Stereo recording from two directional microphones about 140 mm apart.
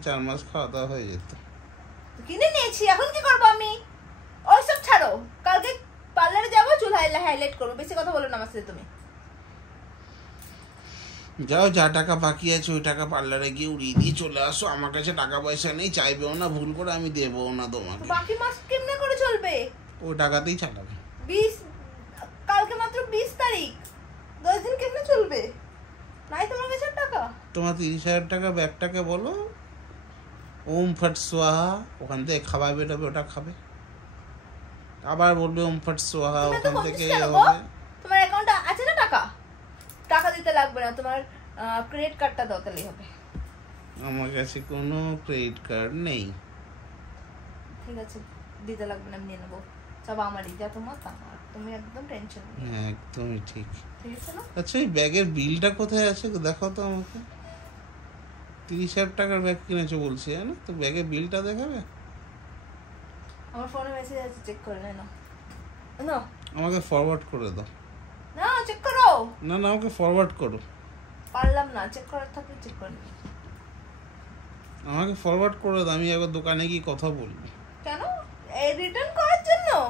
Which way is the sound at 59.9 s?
45° right (ahead or behind).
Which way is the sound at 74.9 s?
50° right (ahead or behind).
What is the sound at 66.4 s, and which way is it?
Speech, 45° right (ahead or behind).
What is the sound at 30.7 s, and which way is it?
Speech, 40° right (ahead or behind).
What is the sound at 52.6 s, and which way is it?
Speech, 50° right (ahead or behind).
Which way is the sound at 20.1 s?
40° right (ahead or behind).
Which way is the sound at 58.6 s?
50° right (ahead or behind).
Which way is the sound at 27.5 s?
40° right (ahead or behind).